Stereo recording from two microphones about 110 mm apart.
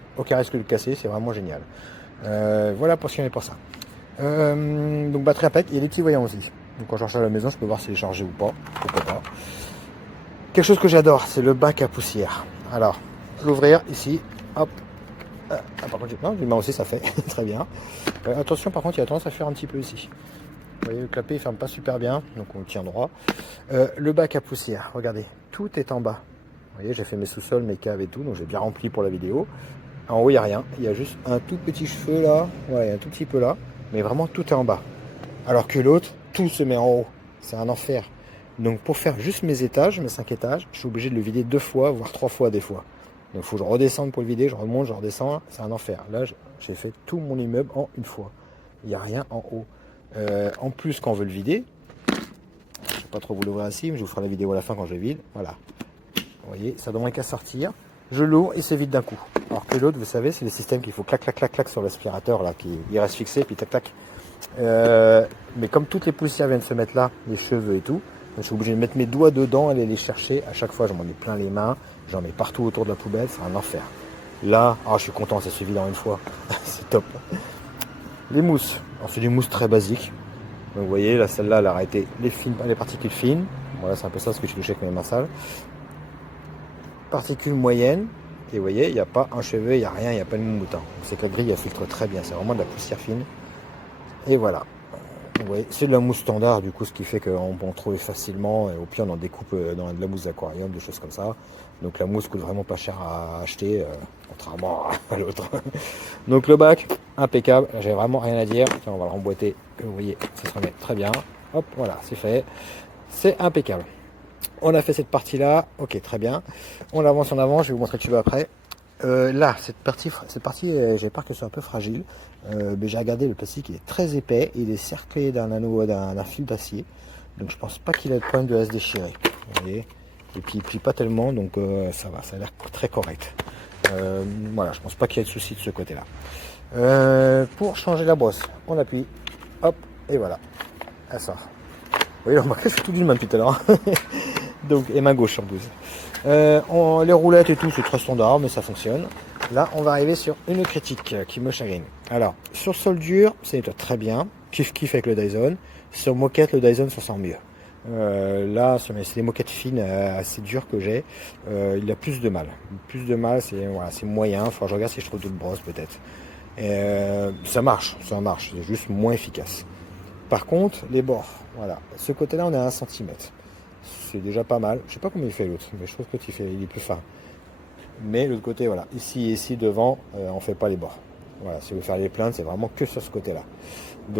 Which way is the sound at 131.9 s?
90° left.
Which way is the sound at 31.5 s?
35° left (ahead or behind).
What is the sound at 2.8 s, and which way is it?
Mantra, 60° left (ahead or behind).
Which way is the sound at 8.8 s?
15° right (ahead or behind).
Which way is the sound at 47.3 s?
40° left (ahead or behind).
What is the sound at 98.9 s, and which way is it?
Speech, 30° left (ahead or behind).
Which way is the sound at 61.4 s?
35° left (ahead or behind).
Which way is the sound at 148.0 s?
50° left (ahead or behind).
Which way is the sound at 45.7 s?
55° left (ahead or behind).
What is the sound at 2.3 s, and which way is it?
Speech, 50° left (ahead or behind).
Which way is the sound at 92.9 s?
15° left (ahead or behind).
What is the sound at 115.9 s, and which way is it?
Speech, 65° left (ahead or behind).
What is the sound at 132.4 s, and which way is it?
Speech, 75° left (ahead or behind).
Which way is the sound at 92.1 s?
Centre (ahead or behind).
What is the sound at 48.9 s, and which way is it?
Speech, 55° left (ahead or behind).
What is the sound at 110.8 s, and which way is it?
Speech, 55° left (ahead or behind).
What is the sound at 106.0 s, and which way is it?
Speech, 50° left (ahead or behind).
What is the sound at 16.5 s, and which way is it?
Speech, 35° left (ahead or behind).